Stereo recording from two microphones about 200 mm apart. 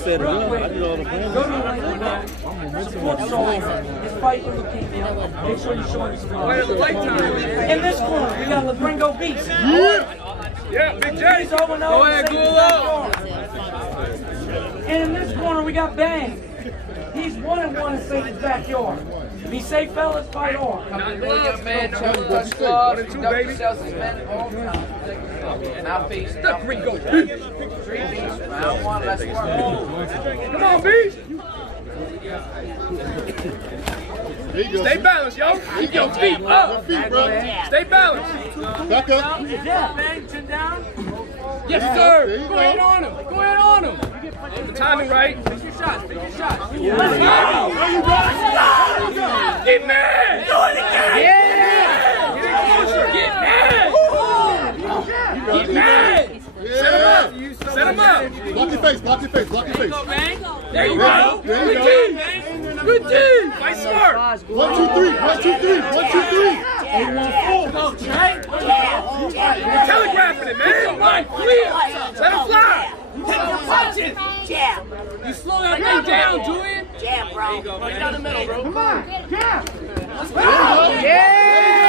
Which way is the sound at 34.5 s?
50° right (ahead or behind).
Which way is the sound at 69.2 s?
15° right (ahead or behind).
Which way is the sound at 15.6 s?
5° left (ahead or behind).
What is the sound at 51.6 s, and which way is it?
Chatter, 65° right (ahead or behind).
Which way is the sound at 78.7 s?
40° left (ahead or behind).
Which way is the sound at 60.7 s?
65° right (ahead or behind).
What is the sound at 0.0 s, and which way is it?
Speech, 40° right (ahead or behind).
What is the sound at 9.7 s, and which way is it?
Speech, 55° right (ahead or behind).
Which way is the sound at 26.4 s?
60° right (ahead or behind).